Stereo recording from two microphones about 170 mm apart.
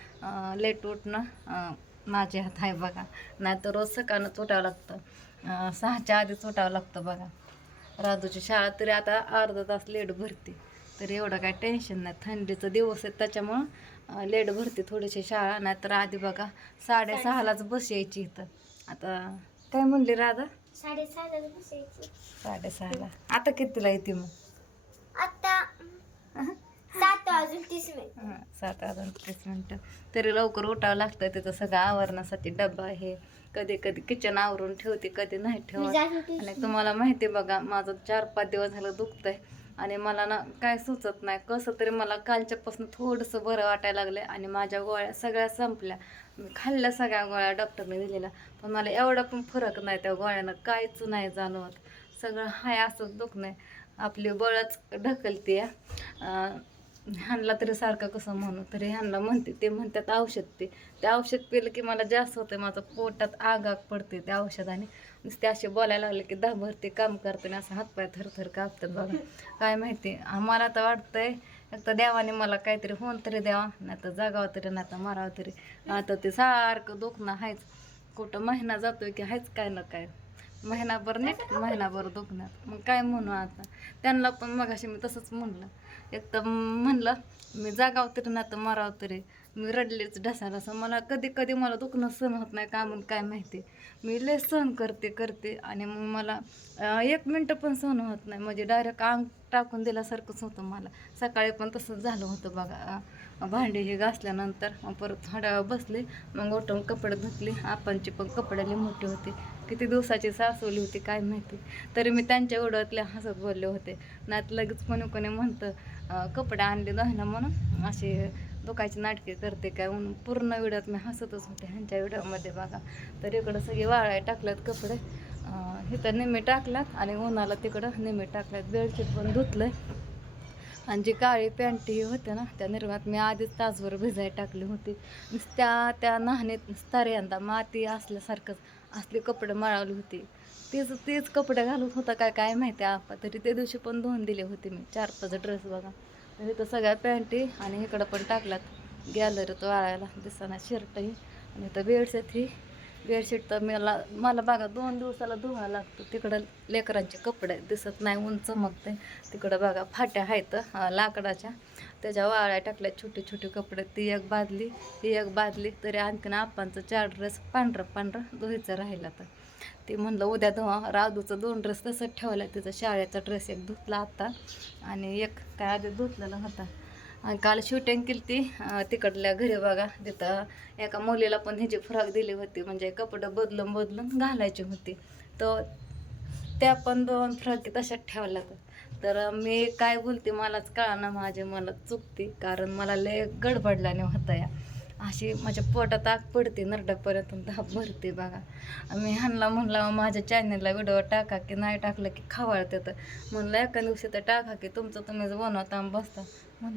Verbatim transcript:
Late उठणं माझे हात आहे बघा. नाही तर रोज सकाळनंच उठावं लागतं, सहाच्या आधीच उठावं लागतं बघा. राजूची शाळा तरी आता अर्धा तास लेट भरते, तरी एवढं काय टेन्शन नाही. थंडीचं दिवस आहेत त्याच्यामुळं लेट भरते थोडीशी शाळा. नाही तर आधी बघा साडेसहालाच बस यायची इथं. आता काय म्हणली राधा? साडेसहाला बस यायची. साडेसहाला. आता कितीला येते मग? आता सात वाजून तीस मिनिट. सात वाजून तीस मिनटं. तरी लवकर उठावं लागतं तिथं सगळं आवरण्यासाठी. डबा आहे, कधी कधी किचन आवरून ठेवते, कधी नाही ठेवत. आणि तुम्हाला माहिती बघा माझं चार पाच दिवस झालं दुखतंय आणि मला ना काय सुचत नाही कसं तरी. मला कालच्यापासून थोडंसं बरं वाटायला लागलं आणि माझ्या गोळ्या सगळ्या संपल्या. मी खाल्ल्या सगळ्या गोळ्या डॉक्टरने दिलेल्या, पण मला एवढा पण फरक नाही त्या गोळ्यानं, काहीच नाही जाणवत. सगळं हाय असंच दुख नाही, आपली बळच ढकलते. ह्यांना तरी सारखं कसं म्हणू, तरी ह्यांना म्हणते ते म्हणतात औषध पे. ते औषध पिलं की मला जास्त होतं, माझं पोटात आग आग पडते त्या औषधाने. नुसते असे बोलायला लागले की दहा भरते काम करते ना, असं हातपाय थरथर कापतात बघा. काय माहिती, आम्हाला तर वाटतंय एक तर देवाने मला काहीतरी होऊन तरी द्यावा, नाही तर जागावं तरी, नाही तर मारावं तरी. आता ते सारखं दुखणं आहेच. कुठं महिना जातोय की आहेच काय ना काय, महिनाभर नीट महिनाभर दुखणार. मग काय म्हणू आता त्यांना पण. मग अशी मी तसंच म्हणलं, एक तर म्हणलं मी जागाव तरी नाही तर मराव तरी. मी रडलेच ढसायला असं. मला कधी कधी मला दुखणं सहन होत नाही का म्हणून काय माहिती. मी लय सहन करते करते आणि मग मला एक मिनटं पण सहन होत नाही. म्हणजे डायरेक्ट अंग टाकून दिल्यासारखंच होतं मला. सकाळी पण तसंच झालं होतं बघा. भांडी हे घासल्यानंतर मग परत थोड्या वेळ बसले, मग उठून कपडे धुतले. आपणची पण कपड्याली मोठी होती, किती दिवसाची सासवली होती काय माहिती. तरी मी त्यांच्या एवढ्यातल्या हसत बोलले होते. नाही लगेच कोणी कोणी म्हणतं कपडे आणले ना म्हणून असे दुखायची नाटके करते काय म्हणून. पूर्ण व्हिडिओत मी हसतच होते ह्यांच्या व्हिडिओमध्ये बघा. तर इकडं सगळे वाळाय टाकल्यात कपडे, इथं निम्मे टाकल्यात आणि उन्हाला तिकडं निम्मे टाकल्यात. बेडशीट पण धुतलं आहे. आणि जी काळी पॅन्टी होते ना त्या निर्मात मी आधीच तासभर भिजाय टाकली होती. त्या त्या नाहनेत स्तार्यांदा माती असल्यासारखंच असले कपडे मळवली होती. तेच तेच कपडे घालत होता काय काय माहिती आपा. तरी त्या दिवशी पण धुवून दिले होते मी चार पाच ड्रेस बघा. तर इथं सगळ्या पॅन्टी आणि इकडं पण टाकल्यात गॅलरीत वाळायला दिसताना शर्टही. आणि इथं बेडशीट ही बेडशीट तर मला मला बघा दोन दिवसाला धुवायला लागतो. तिकडं लेकरांचे कपडे दिसत नाही, ऊन चमकते. तिकडं बघा फाट्या आहेत लाकडाच्या, त्याच्या वाळ्या टाकल्या छोटे छोटे कपडे. ती एक बादली ती एक बादली. तरी आणखीन आप्पांचं चार ड्रेस पांढरं पांढरं धुवायचं राहिला. तर ते म्हणलं उद्या धुवा. राधूचं दोन ड्रेस तसंच ठेवला. तिचा शाळेचा ड्रेस एक धुतला आता आणि एक काय आधी धुतलेला होता. आणि काल शूटिंग केली ती तिकडल्या घरी बघा. तिथं एका मुलीला पण ह्याची फ्रॉक दिली होती, म्हणजे कपडं बदलून बदलून घालायची होती. तर त्या पण दोन फ्रॉक तशाच ठेवल्या. तर मी काय बोलते मलाच कळना, माझे मला चुकते. कारण मला लय गडबडल्याने होता या अशी माझ्या पोटात आग पडते, नरड्यापर्यंत धाप भरते बघा. मी ह्यांना म्हणलं माझ्या चॅनलला व्हिडिओ टाका की नाही टाकलं की खवळते. तर म्हणलं एका दिवशी तर टाका की तुमचं तुम्हीच बनवता बसता.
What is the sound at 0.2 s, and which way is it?
Speech, 10° left (ahead or behind).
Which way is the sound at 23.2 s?
10° left (ahead or behind).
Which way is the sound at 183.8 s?
5° left (ahead or behind).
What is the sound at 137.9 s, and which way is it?
Speech, 5° right (ahead or behind).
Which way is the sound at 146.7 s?
Centre (ahead or behind).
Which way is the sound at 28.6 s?
5° left (ahead or behind).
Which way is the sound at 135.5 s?
Centre (ahead or behind).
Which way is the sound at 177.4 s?
5° left (ahead or behind).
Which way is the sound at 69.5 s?
5° left (ahead or behind).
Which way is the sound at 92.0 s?
5° left (ahead or behind).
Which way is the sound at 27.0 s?
10° right (ahead or behind).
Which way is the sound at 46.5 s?
5° left (ahead or behind).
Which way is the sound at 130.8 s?
5° right (ahead or behind).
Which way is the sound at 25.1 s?
10° right (ahead or behind).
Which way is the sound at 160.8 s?
Centre (ahead or behind).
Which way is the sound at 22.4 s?
5° left (ahead or behind).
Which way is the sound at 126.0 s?
5° right (ahead or behind).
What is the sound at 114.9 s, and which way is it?
Speech, 5° left (ahead or behind).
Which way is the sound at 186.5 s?
5° left (ahead or behind).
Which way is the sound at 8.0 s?
5° left (ahead or behind).